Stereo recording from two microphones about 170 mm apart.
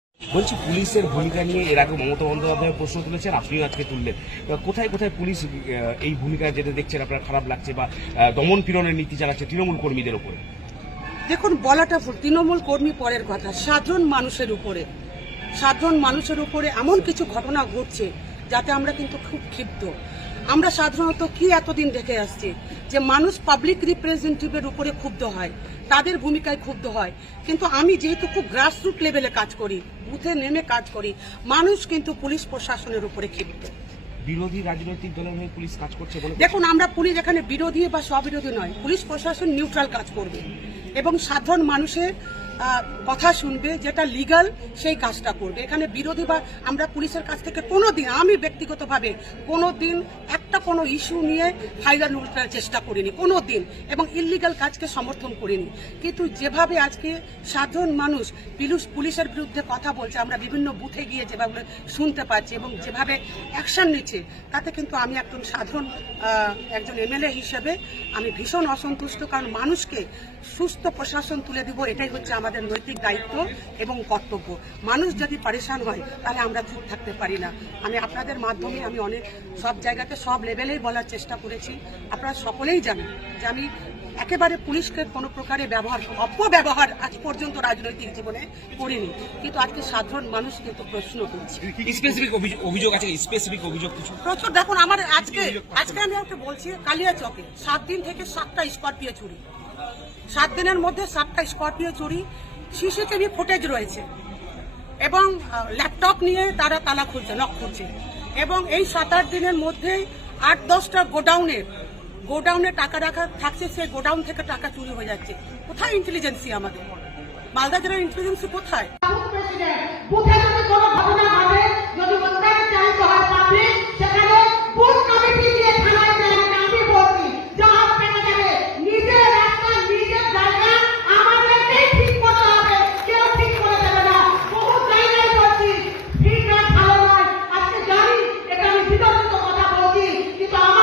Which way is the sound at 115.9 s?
40° left (ahead or behind).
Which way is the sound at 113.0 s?
40° left (ahead or behind).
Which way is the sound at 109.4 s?
15° left (ahead or behind).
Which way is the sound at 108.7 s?
35° left (ahead or behind).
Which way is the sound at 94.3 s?
Centre (ahead or behind).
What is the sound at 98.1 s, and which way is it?
A man's voice, centre (ahead or behind).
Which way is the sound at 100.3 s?
Centre (ahead or behind).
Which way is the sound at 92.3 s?
55° left (ahead or behind).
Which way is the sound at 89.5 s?
20° left (ahead or behind).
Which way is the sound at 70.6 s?
15° left (ahead or behind).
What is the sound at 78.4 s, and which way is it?
Speech, 15° left (ahead or behind).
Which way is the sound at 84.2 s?
20° left (ahead or behind).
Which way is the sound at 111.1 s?
Centre (ahead or behind).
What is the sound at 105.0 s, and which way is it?
A man's voice, centre (ahead or behind).